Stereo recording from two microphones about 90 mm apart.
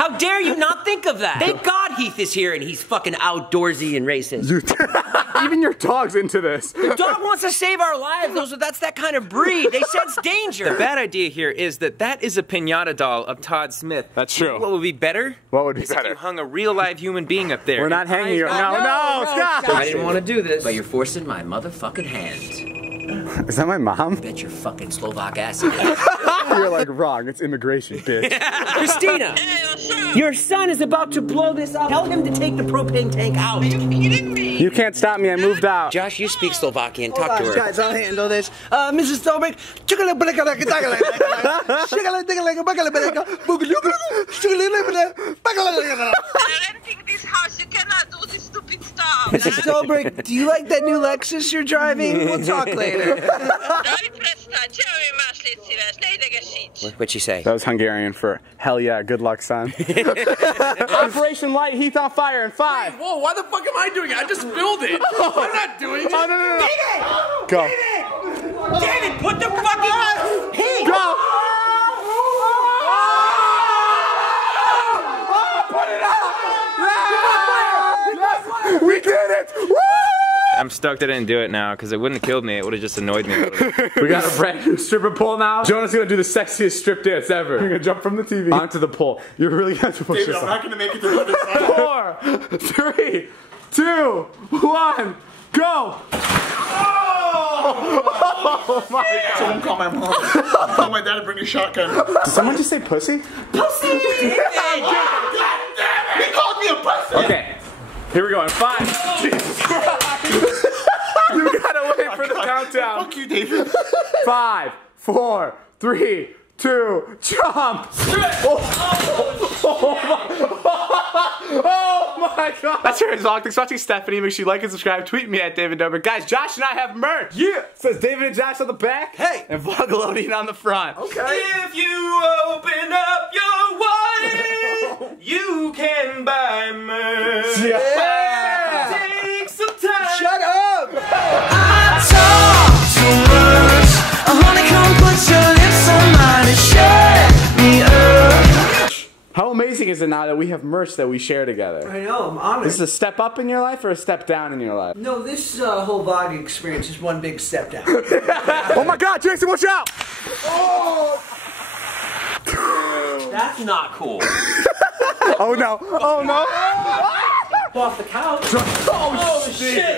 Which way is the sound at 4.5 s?
50° left (ahead or behind).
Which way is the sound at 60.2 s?
50° left (ahead or behind).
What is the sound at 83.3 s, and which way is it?
Speech, 50° right (ahead or behind).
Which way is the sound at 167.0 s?
45° left (ahead or behind).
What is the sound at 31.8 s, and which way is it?
Speech, 25° right (ahead or behind).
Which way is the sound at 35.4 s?
10° right (ahead or behind).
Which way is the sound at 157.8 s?
25° left (ahead or behind).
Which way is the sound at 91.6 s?
55° left (ahead or behind).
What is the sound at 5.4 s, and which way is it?
Speech, 5° left (ahead or behind).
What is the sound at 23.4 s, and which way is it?
Speech, 25° right (ahead or behind).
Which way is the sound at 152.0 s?
15° right (ahead or behind).